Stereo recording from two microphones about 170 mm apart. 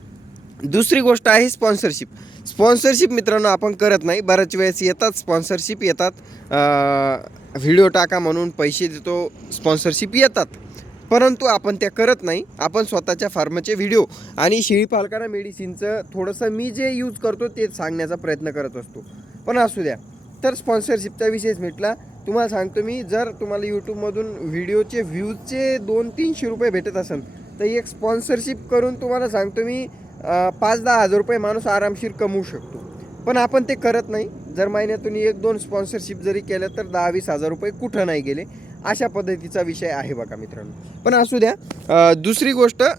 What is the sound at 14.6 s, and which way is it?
Speech, 60° left (ahead or behind).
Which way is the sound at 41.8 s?
Centre (ahead or behind).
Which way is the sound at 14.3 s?
35° left (ahead or behind).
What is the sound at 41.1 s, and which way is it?
Speech, 90° left.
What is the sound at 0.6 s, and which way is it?
Speech, 15° left (ahead or behind).